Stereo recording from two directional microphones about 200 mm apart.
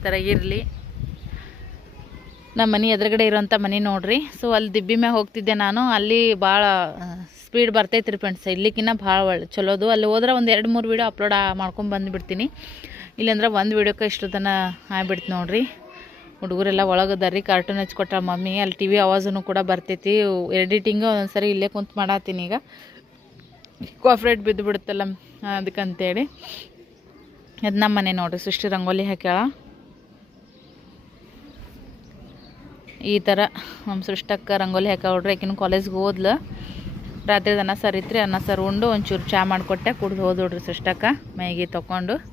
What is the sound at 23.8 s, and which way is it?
Speech, 15° right (ahead or behind).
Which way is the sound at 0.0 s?
5° right (ahead or behind).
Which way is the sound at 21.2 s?
20° right (ahead or behind).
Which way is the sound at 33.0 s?
Centre (ahead or behind).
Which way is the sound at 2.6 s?
15° right (ahead or behind).